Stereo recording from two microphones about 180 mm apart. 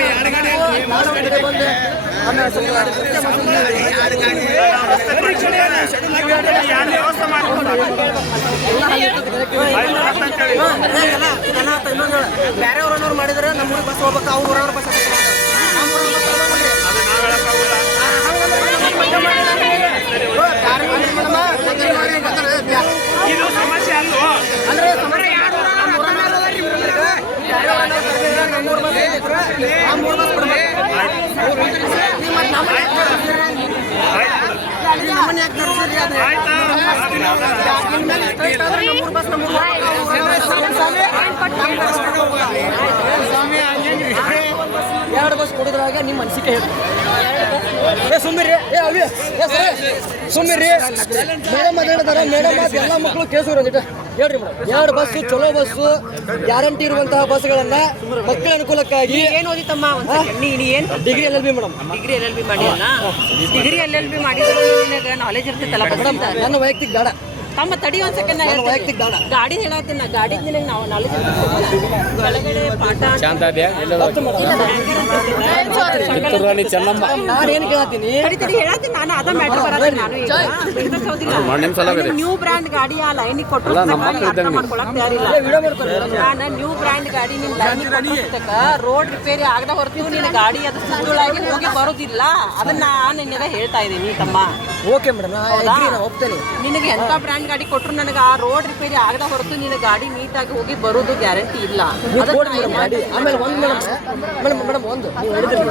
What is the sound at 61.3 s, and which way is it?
A man's voice, 20° left (ahead or behind).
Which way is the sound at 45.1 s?
25° right (ahead or behind).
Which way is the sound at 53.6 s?
20° left (ahead or behind).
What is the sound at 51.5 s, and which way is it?
Speech, 50° right (ahead or behind).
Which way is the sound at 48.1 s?
20° right (ahead or behind).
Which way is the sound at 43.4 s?
35° left (ahead or behind).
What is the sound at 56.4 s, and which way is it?
A man's voice, 25° left (ahead or behind).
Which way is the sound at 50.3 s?
60° right (ahead or behind).